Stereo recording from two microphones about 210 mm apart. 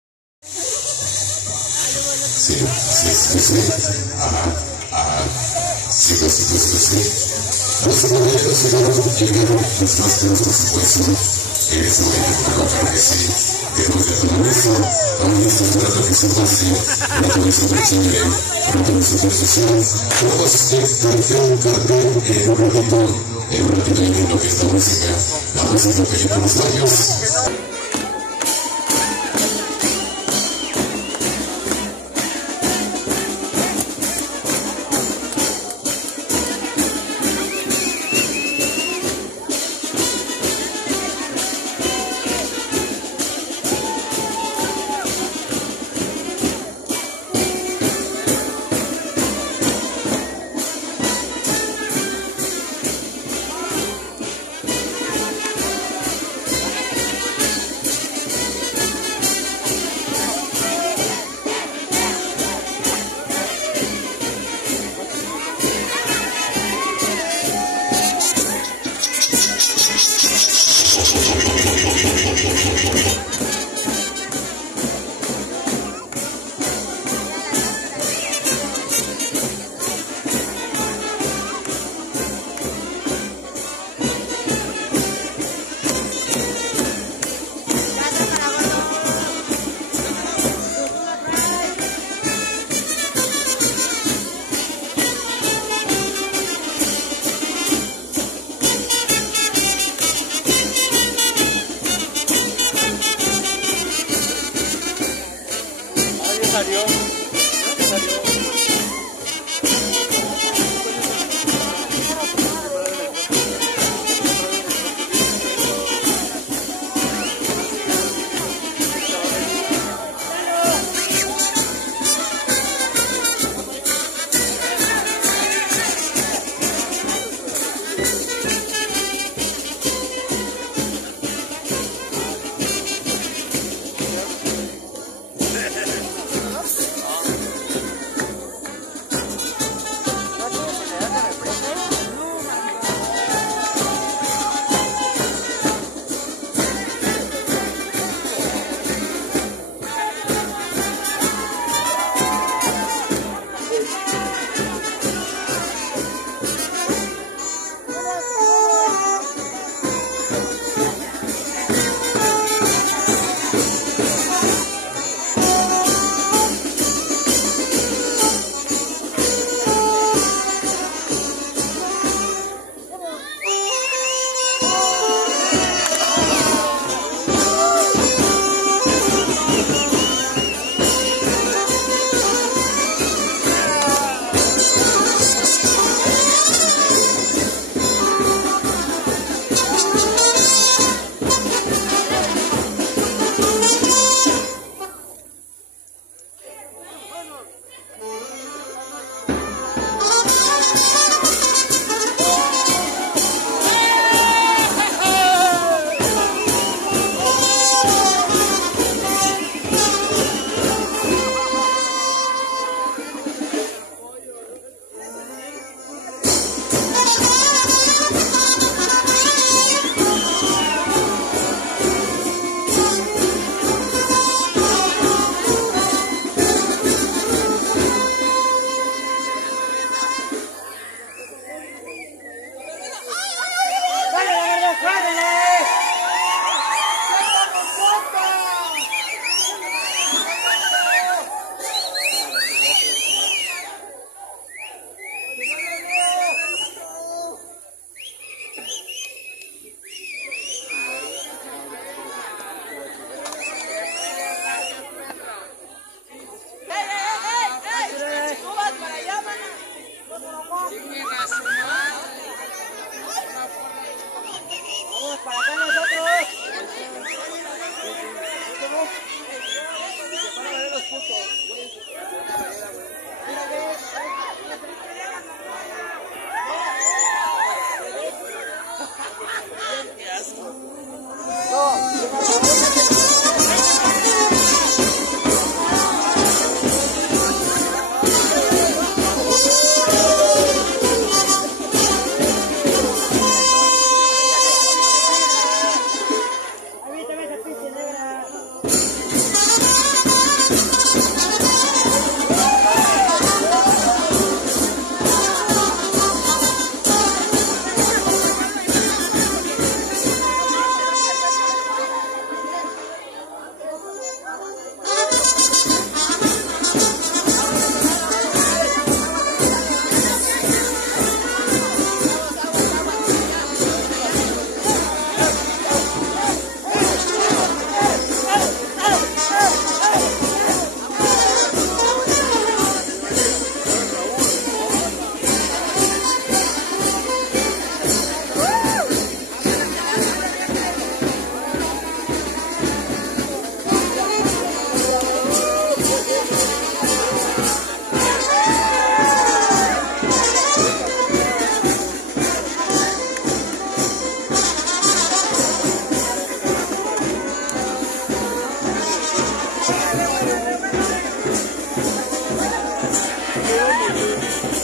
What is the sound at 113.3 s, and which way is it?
Music, 35° right (ahead or behind).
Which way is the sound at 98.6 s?
35° right (ahead or behind).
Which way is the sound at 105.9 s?
40° right (ahead or behind).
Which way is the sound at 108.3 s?
40° right (ahead or behind).